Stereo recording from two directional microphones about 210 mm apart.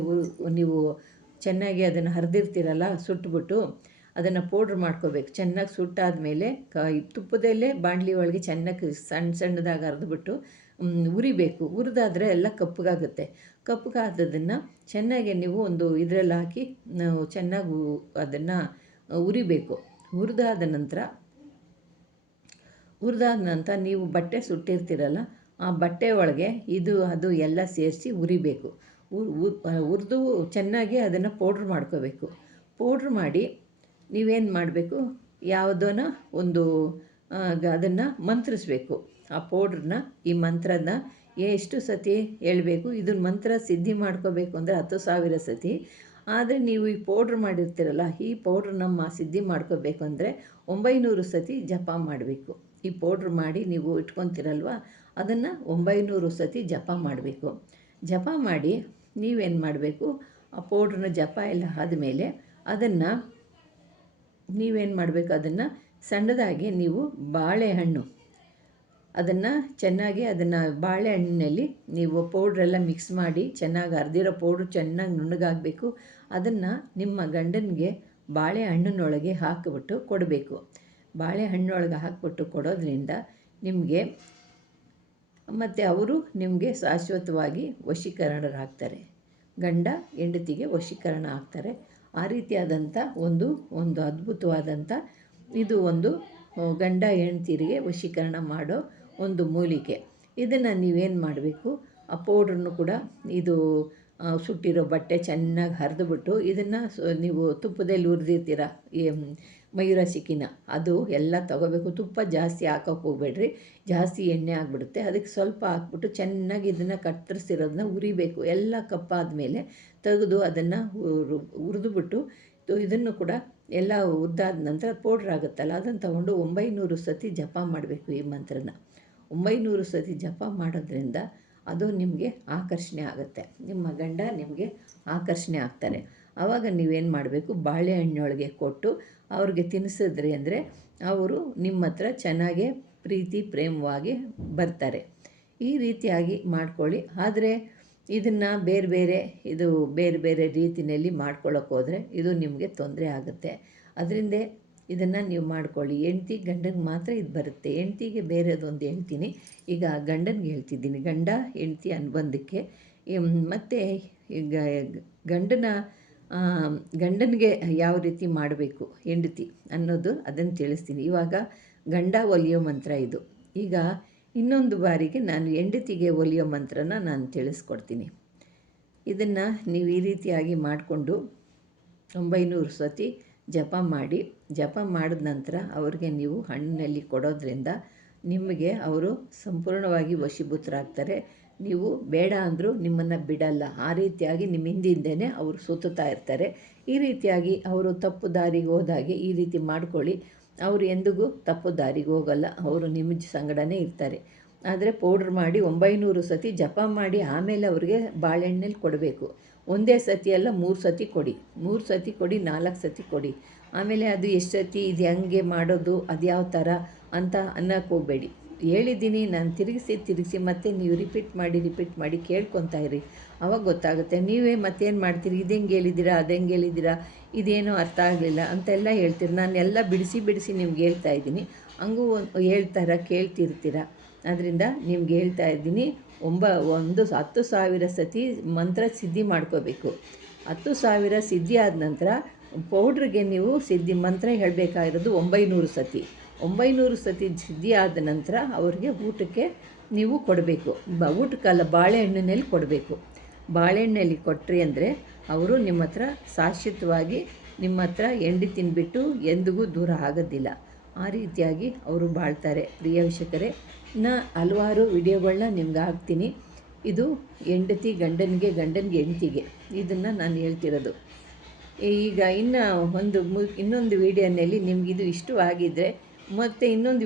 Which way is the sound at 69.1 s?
45° right (ahead or behind).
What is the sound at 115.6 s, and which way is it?
Speech, 40° right (ahead or behind).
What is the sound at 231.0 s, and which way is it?
Speech, 45° right (ahead or behind).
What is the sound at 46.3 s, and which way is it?
Speech, 45° right (ahead or behind).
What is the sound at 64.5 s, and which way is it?
Speech, 45° right (ahead or behind).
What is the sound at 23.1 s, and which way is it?
Speech, 45° right (ahead or behind).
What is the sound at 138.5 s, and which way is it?
Speech, 40° right (ahead or behind).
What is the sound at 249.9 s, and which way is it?
Speech, 40° right (ahead or behind).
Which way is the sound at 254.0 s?
45° right (ahead or behind).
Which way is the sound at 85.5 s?
45° right (ahead or behind).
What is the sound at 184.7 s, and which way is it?
Speech, 45° right (ahead or behind).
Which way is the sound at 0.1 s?
45° right (ahead or behind).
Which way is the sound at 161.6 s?
45° right (ahead or behind).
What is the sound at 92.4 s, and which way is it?
Speech, 40° right (ahead or behind).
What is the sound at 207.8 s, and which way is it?
A woman's voice, 40° right (ahead or behind).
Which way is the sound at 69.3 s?
45° right (ahead or behind).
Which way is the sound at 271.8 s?
40° right (ahead or behind).